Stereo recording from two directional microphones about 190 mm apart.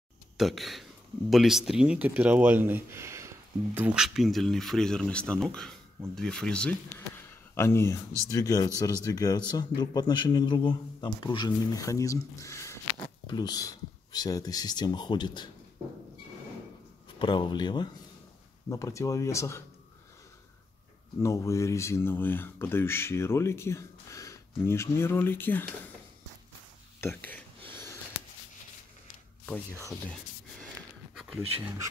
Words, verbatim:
Так, балестрини, копировальный двухшпиндельный фрезерный станок. Вот две фрезы. Они сдвигаются, раздвигаются друг по отношению к другу. Там пружинный механизм. Плюс вся эта система ходит вправо-влево на противовесах. Новые резиновые подающие ролики. Нижние ролики. Так. Поехали. Включаем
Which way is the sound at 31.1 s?
Centre (ahead or behind).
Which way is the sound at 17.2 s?
25° left (ahead or behind).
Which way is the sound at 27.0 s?
10° left (ahead or behind).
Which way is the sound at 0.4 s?
Centre (ahead or behind).